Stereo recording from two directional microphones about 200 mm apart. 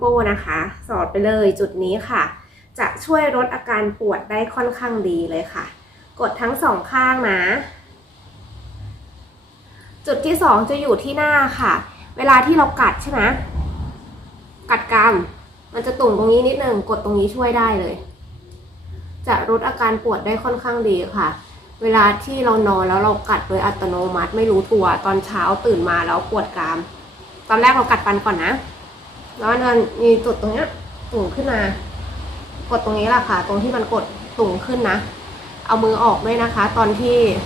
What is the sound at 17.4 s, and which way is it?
A woman's voice, 15° right (ahead or behind).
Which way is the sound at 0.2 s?
5° right (ahead or behind).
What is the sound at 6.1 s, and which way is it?
A woman's voice, 5° right (ahead or behind).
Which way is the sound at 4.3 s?
5° right (ahead or behind).